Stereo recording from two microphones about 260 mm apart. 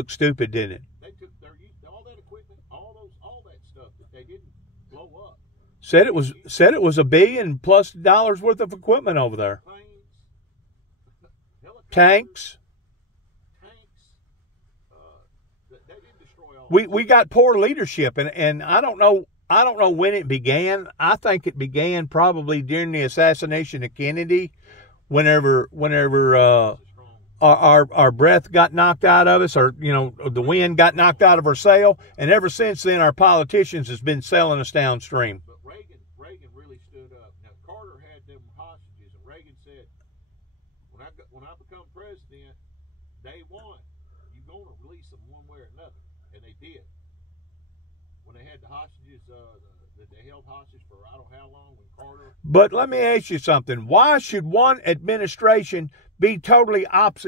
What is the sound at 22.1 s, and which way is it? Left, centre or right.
Speech, left.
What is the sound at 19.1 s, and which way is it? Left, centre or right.
Speech, left.